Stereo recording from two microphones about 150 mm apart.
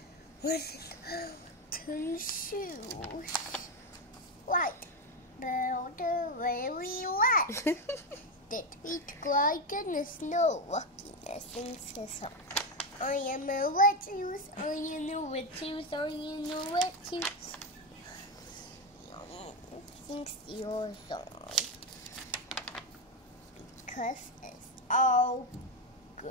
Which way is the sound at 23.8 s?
60° left (ahead or behind).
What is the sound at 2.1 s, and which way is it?
Child singing, 70° left (ahead or behind).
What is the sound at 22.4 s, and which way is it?
Typing, centre (ahead or behind).